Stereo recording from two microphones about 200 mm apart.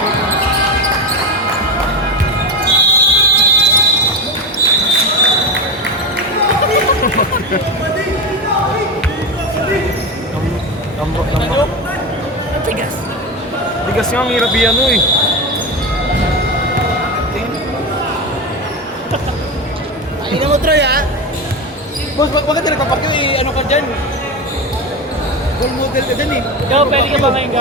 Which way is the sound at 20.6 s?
55° right (ahead or behind).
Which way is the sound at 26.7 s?
30° right (ahead or behind).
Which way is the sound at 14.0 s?
5° left (ahead or behind).